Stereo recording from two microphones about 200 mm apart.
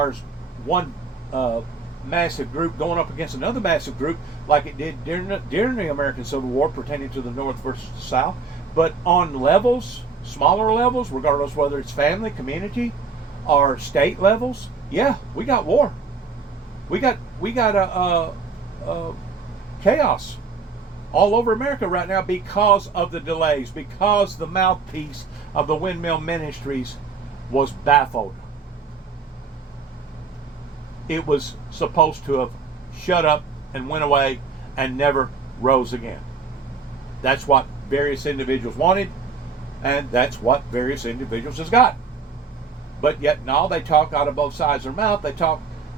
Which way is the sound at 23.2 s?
50° left (ahead or behind).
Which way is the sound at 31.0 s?
45° left (ahead or behind).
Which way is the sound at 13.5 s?
45° left (ahead or behind).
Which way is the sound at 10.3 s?
25° left (ahead or behind).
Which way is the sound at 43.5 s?
50° left (ahead or behind).